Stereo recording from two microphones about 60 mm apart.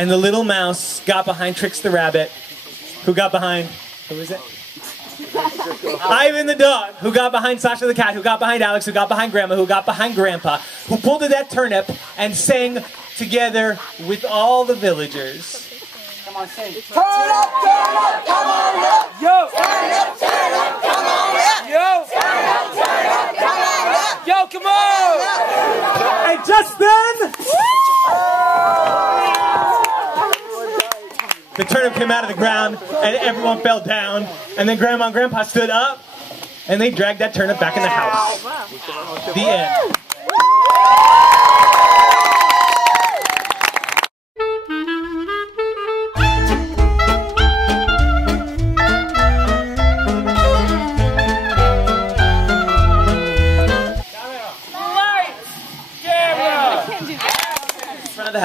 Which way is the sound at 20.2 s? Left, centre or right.
Centre.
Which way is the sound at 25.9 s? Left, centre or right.
Left.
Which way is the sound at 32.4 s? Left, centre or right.
Centre.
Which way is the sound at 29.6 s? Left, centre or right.
Right.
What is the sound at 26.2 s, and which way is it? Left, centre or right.
Music, left.